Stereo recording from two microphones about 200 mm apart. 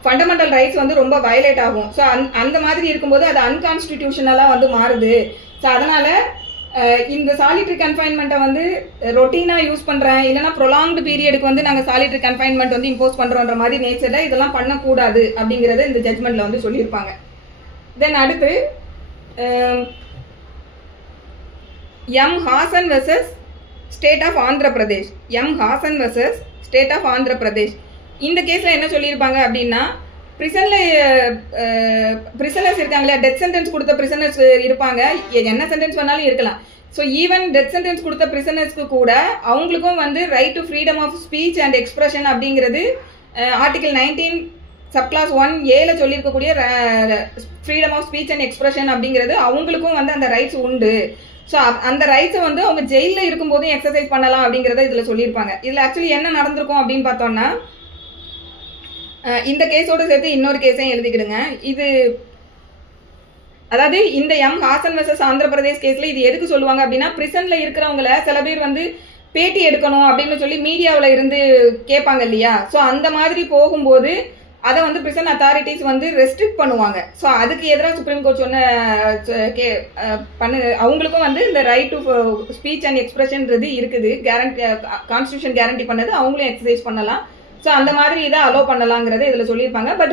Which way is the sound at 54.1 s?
45° right (ahead or behind).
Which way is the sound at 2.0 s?
45° right (ahead or behind).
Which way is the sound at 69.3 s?
45° right (ahead or behind).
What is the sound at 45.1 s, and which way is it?
A woman's voice, 45° right (ahead or behind).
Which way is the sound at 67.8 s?
40° right (ahead or behind).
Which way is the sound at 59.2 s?
45° right (ahead or behind).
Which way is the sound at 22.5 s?
40° right (ahead or behind).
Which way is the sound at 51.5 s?
45° right (ahead or behind).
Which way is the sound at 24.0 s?
50° right (ahead or behind).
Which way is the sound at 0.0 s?
45° right (ahead or behind).